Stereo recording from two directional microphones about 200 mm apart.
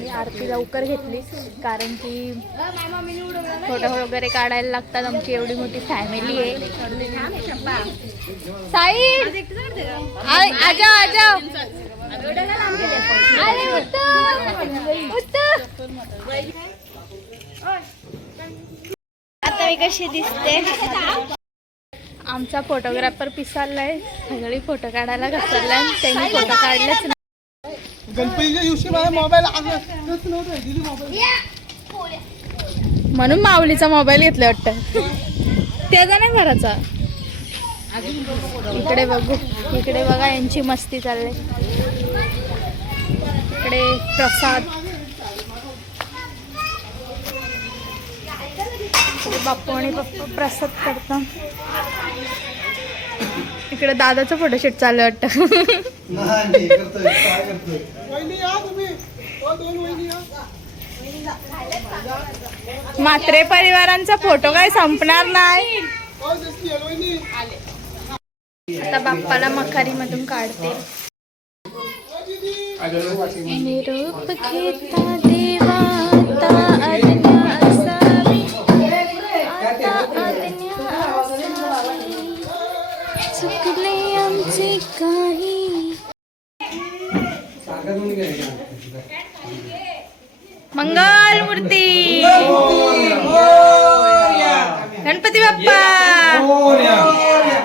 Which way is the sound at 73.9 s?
10° right (ahead or behind).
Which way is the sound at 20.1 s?
45° left (ahead or behind).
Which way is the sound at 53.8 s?
10° right (ahead or behind).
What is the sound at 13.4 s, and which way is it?
Speech, 5° right (ahead or behind).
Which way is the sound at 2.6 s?
45° right (ahead or behind).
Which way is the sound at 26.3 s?
5° left (ahead or behind).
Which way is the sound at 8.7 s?
5° right (ahead or behind).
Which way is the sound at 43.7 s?
10° right (ahead or behind).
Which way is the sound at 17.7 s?
50° right (ahead or behind).